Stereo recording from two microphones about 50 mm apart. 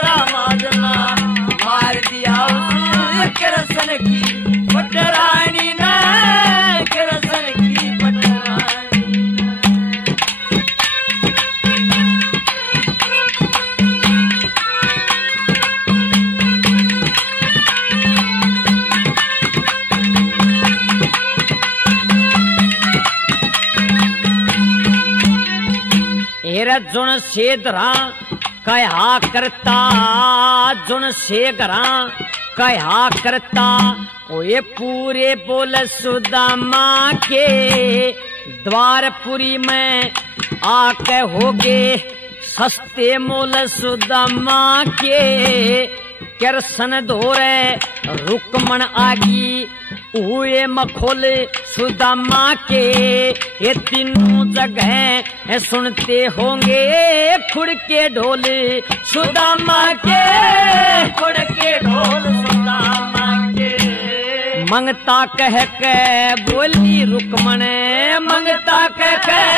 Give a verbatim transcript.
रामाजना मार दिया उस कृष्ण की पटरानी ने कृष्ण की पटरानी जुन से धरा कहा करता जुन से घरा कहा करता ओए पूरे बोल सुदामा के द्वारपुरी में आके होगे सस्ते मोल सुदामा के कृष्ण धोरे रुकमण आगी हुए मखोल सुदामा के ये तीनों जगह सुनते होंगे खुड़ के ढोल सुदामा के खुड़ के ढोल सुदामा के मंगता कह के बोली रुकमण मंगता कह के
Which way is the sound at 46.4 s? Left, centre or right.
Left.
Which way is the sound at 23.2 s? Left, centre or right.
Left.